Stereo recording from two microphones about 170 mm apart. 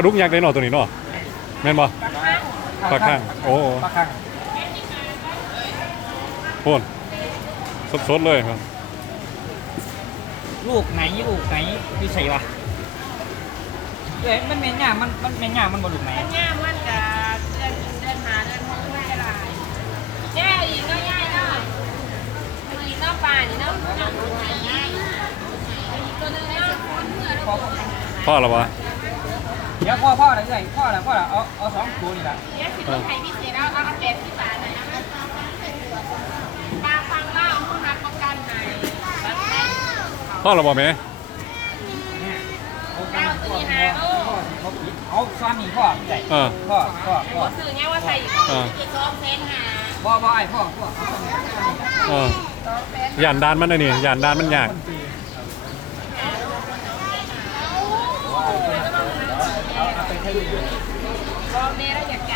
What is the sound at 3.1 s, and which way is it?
Speech, centre (ahead or behind).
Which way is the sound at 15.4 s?
45° left (ahead or behind).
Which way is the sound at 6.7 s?
Centre (ahead or behind).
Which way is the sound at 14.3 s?
65° left (ahead or behind).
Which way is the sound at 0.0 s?
5° right (ahead or behind).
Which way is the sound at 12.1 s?
60° left (ahead or behind).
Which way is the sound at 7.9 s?
Centre (ahead or behind).